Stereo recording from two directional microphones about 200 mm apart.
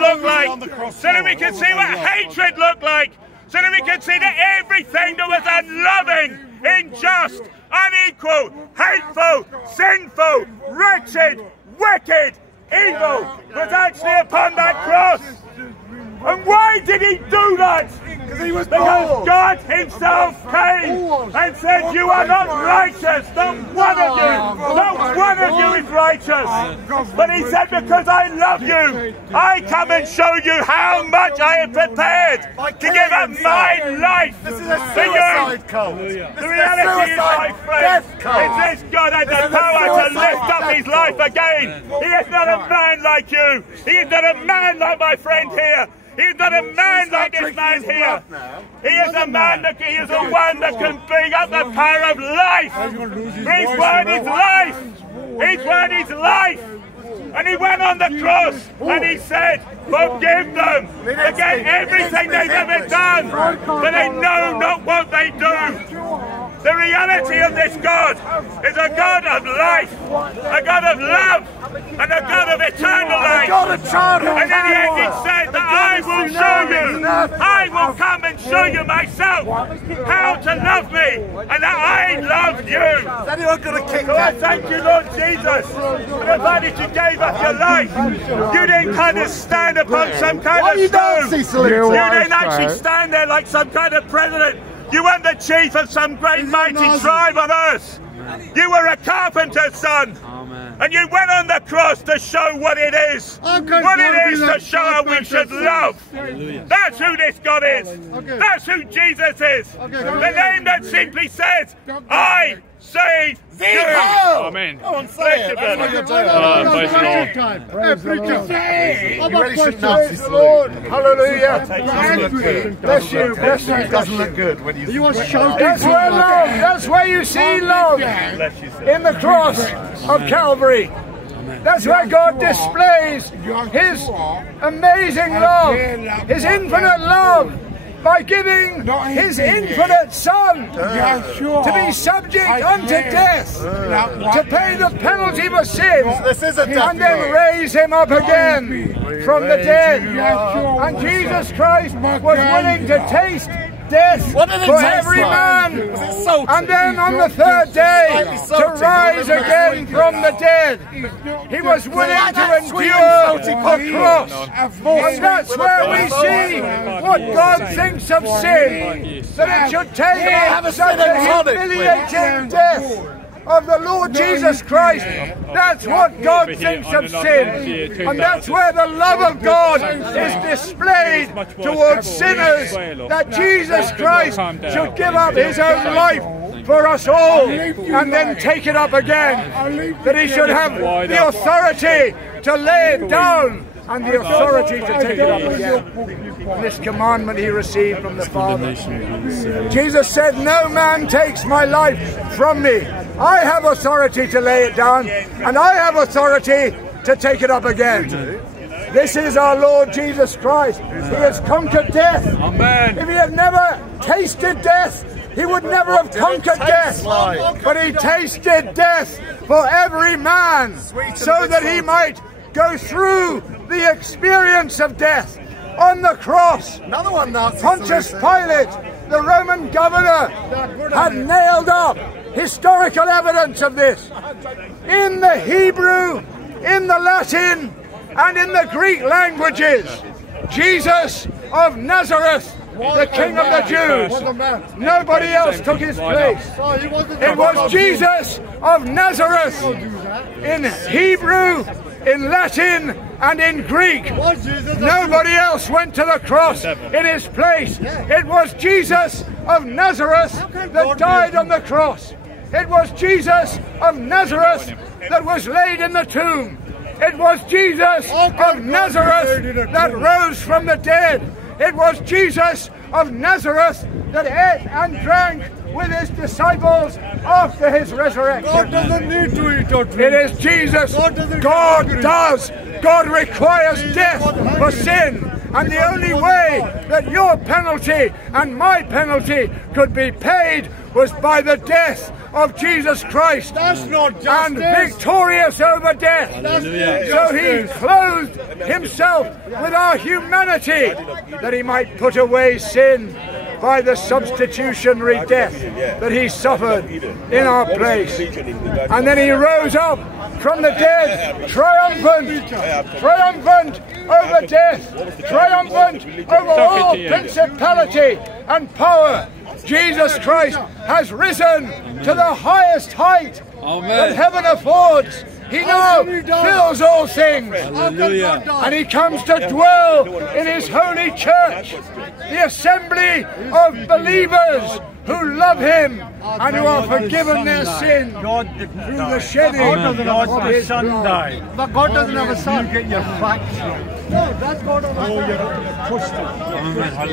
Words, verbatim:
look like, so that we can see what hatred looked like, so that we can see that everything that was unloving, unjust, unequal, hateful, sinful, wretched, wicked, evil was actually upon that cross. And why did he do that? He was because God himself came and said, you are not righteous, not one of you, not one of you is righteous. But he said, because I love you, I come and show you how much I am prepared to give up my life for you. The reality is, my friend, is this God has the power to lift up his life again. He is not a man like you. He is not a man like my friend here. He's not a man like this man here. He is a man that he is the one that can bring up the power of life. His word is life. His word is life. And he went on the cross and he said, forgive them. Forget everything they've ever done. But they know not what they do. The reality of this God is a God of life, a God of love, and a God of eternal life. And in the end it said that I will show you, I will come and show you myself how to love me, and that I love you. Is anyone going to kick so I thank you, Lord Jesus, for the fact that you gave up your life. You didn't kind of stand upon some kind of stone. You didn't actually stand there like some kind of president. You weren't the chief of some great mighty tribe on earth. You were a carpenter's son. Amen. And you went on the cross to show what it is. What it is to show how we should love. Hallelujah. That's who this God is. Okay. That's who Jesus is. Okay, the name that simply says, I save you. Amen. Go on, say it. Hallelujah. Bless you. Bless you. It doesn't look good when you. That's where love. That's where you see love. In the cross of Calvary. That's where God displays his amazing love, his infinite love, by giving his infinite Son to be subject unto death, to pay the penalty for sin, and then raise him up again from the dead. And Jesus Christ was willing to taste death for every man, and then on the third day to rise again from the dead. He was willing to endure the cross. And that's where we see what God thinks of sin, that it should take such a humiliating death of the Lord Jesus Christ That's what God thinks of sin, and that's where the love of God is displayed towards sinners, that Jesus Christ should give up his own life for us all and then take it up again, that he should have the authority to lay it down and the authority to take it up again. This commandment he received from the Father. Jesus said, no man takes my life from me. I have authority to lay it down, and I have authority to take it up again. This is our Lord Jesus Christ. He has conquered death. Amen. If he had never tasted death, he would never have conquered death. But he tasted death for every man, so that he might go through the experience of death. On the cross, another one, Pontius Pilate, the Roman governor, had nailed up historical evidence of this. In the Hebrew, in the Latin, and in the Greek languages, Jesus of Nazareth, the King of the Jews. Nobody else took his place. It was Jesus of Nazareth in Hebrew, in Latin, and in Greek. Nobody else went to the cross in his place. It was Jesus of Nazareth that died on the cross. It was Jesus of Nazareth that was laid in the tomb. It was Jesus of Nazareth that rose from the dead. It was Jesus of Nazareth that ate and drank with his disciples after his resurrection. God doesn't need to eat or drink. It is Jesus. God, God does. God requires death for sin. And the only way that your penalty and my penalty could be paid was by the death of Jesus Christ. That's not justice. And victorious over death. So he clothed himself with our humanity that he might put away sin by the substitutionary death that he suffered in our place. And then he rose up from the dead, triumphant, triumphant over death, triumphant over all principality and power. Jesus Christ has risen to the highest height that heaven affords. He now fills all things. Hallelujah. And he comes to dwell in his holy church, the assembly of believers who love him and who are forgiven their sin through the shedding of his blood. But God doesn't have a son. You get your facts wrong. No, that's God on the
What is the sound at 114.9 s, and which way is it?
Speech, 30° right (ahead or behind).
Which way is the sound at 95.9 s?
5° left (ahead or behind).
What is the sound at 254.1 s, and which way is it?
A man's voice, 50° right (ahead or behind).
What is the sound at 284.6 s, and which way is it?
A man's voice, 5° left (ahead or behind).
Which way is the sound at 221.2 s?
20° left (ahead or behind).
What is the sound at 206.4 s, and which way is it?
A man's voice, 15° left (ahead or behind).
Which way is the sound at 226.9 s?
20° right (ahead or behind).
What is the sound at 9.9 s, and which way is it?
A man's voice, 20° left (ahead or behind).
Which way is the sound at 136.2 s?
5° left (ahead or behind).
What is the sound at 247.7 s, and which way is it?
A man's voice, 10° left (ahead or behind).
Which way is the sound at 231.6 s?
10° left (ahead or behind).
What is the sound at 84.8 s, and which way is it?
A man's voice, 10° left (ahead or behind).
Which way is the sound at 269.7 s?
5° left (ahead or behind).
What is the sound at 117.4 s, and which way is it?
A man's voice, 55° left (ahead or behind).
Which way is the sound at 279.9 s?
5° left (ahead or behind).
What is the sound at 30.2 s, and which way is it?
A man's voice, centre (ahead or behind).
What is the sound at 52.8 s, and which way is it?
A man's voice, 50° right (ahead or behind).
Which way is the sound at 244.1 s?
50° right (ahead or behind).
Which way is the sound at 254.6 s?
50° right (ahead or behind).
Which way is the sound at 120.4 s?
25° left (ahead or behind).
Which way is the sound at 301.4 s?
5° left (ahead or behind).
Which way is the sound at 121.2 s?
5° right (ahead or behind).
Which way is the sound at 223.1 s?
20° left (ahead or behind).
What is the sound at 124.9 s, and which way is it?
Speech, 50° left (ahead or behind).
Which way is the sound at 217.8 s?
20° left (ahead or behind).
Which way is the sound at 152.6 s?
10° left (ahead or behind).